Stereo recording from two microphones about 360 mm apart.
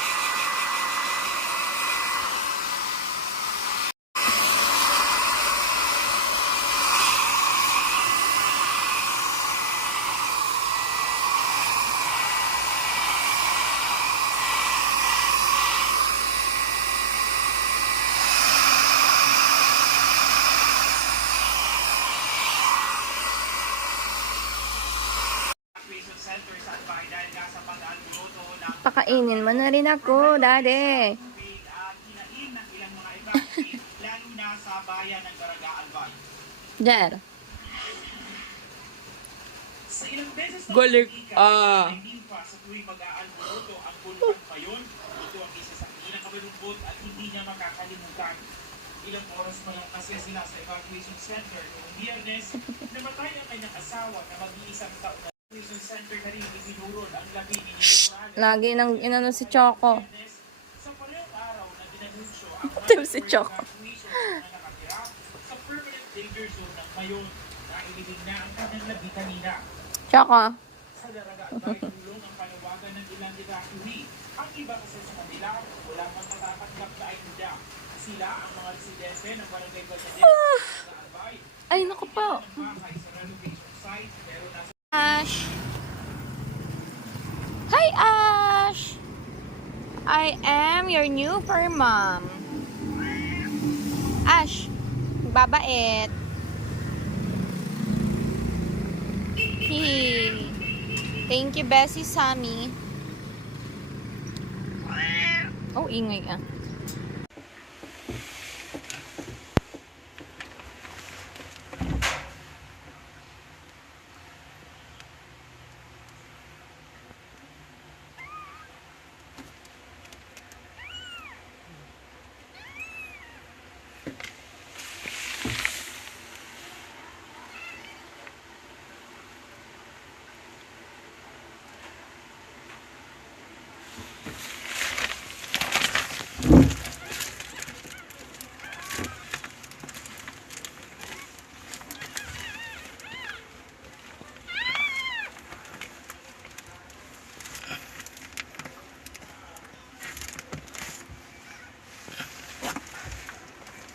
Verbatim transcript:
Pakainin mo na rin ako, Daddy. Jer. Golik. Ah. Ilang oras pa lang kasi sila sa evacuation center noong Biyernes, namatay ang kanyang asawa na mag-iisang taon na evacuation center na rin isinurod ang labi ni Nicolás. Lagi nang inano si Choco. Sa parehong araw na dinanunsyo ang mga si Choco na nakatira sa permanent danger zone ng Mayon na ilibing na ang kanyang labi kanina. Choco. Sa daragaan pa tulong ang panawagan ng ilang evacuee. Ang iba kasi sa kanila, wala pang natatanggap na ayuda. Sila ang mga residente ng barangay Balladero na Albay. Ay, naku po. Ash! Hi, Ash! I am your new fur mom. Ash, babait. Hey. Thank you, Bessie Sammy. Oh, ingay ah.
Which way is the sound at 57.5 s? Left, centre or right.
Centre.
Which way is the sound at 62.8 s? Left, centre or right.
Centre.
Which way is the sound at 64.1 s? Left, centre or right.
Centre.